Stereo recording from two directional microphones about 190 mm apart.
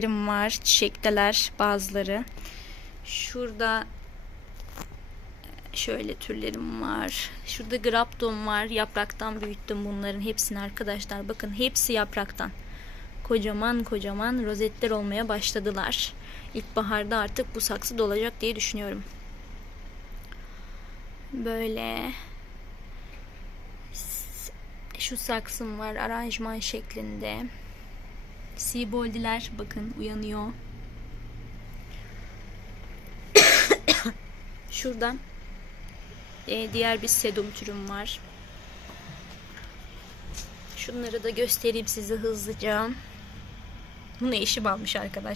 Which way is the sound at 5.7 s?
5° left (ahead or behind).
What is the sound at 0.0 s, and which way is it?
Speech, 5° left (ahead or behind).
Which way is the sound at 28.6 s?
5° left (ahead or behind).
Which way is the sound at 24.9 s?
5° right (ahead or behind).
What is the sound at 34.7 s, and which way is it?
Speech, 10° left (ahead or behind).